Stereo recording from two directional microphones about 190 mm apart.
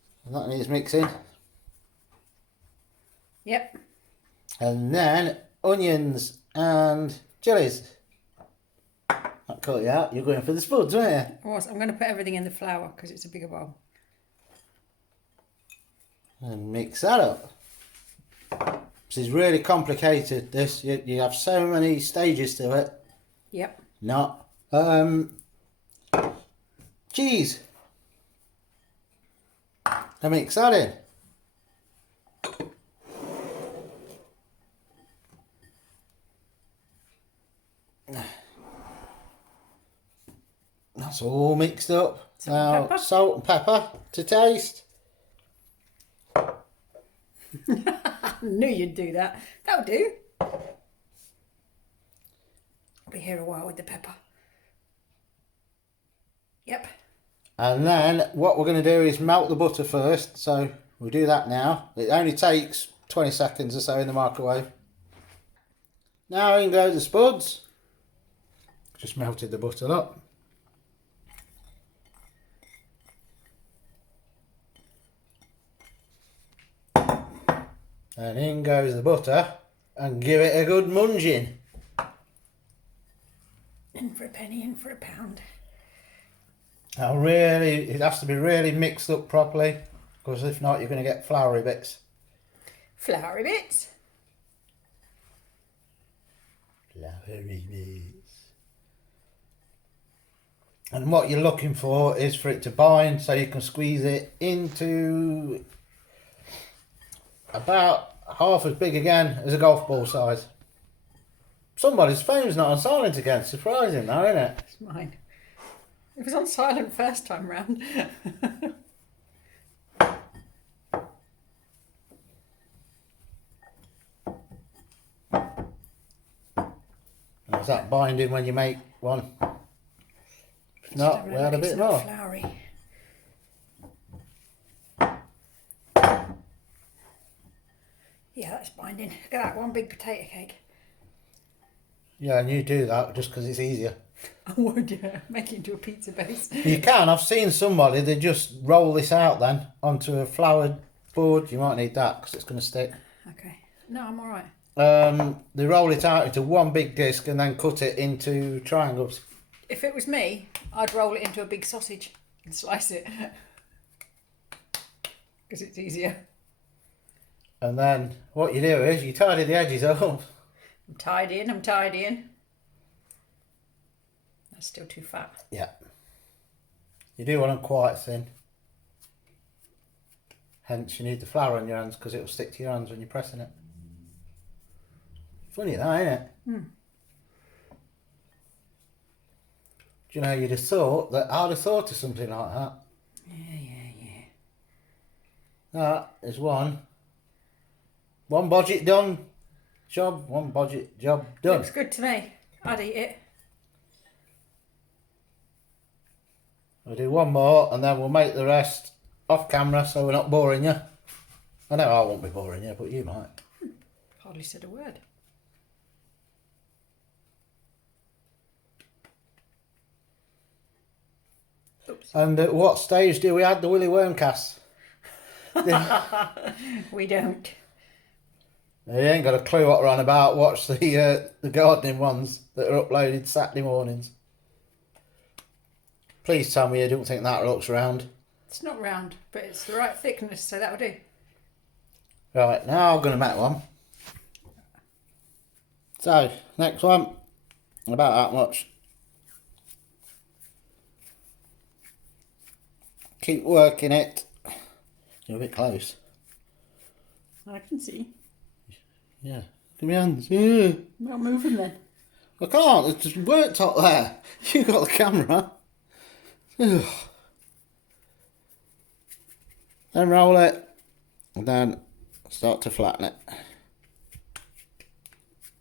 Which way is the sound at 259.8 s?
40° left (ahead or behind).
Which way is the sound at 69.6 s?
Centre (ahead or behind).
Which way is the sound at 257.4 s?
20° right (ahead or behind).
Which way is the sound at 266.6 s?
65° left (ahead or behind).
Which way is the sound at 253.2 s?
45° left (ahead or behind).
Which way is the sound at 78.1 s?
15° right (ahead or behind).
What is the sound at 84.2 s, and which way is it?
A woman's voice, 45° left (ahead or behind).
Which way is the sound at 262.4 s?
50° left (ahead or behind).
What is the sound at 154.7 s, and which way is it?
Speech, 10° right (ahead or behind).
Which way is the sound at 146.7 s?
10° right (ahead or behind).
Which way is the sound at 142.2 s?
5° right (ahead or behind).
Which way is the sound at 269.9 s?
60° left (ahead or behind).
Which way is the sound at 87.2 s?
15° right (ahead or behind).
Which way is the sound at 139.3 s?
50° left (ahead or behind).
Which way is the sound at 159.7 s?
40° left (ahead or behind).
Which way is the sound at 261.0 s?
20° right (ahead or behind).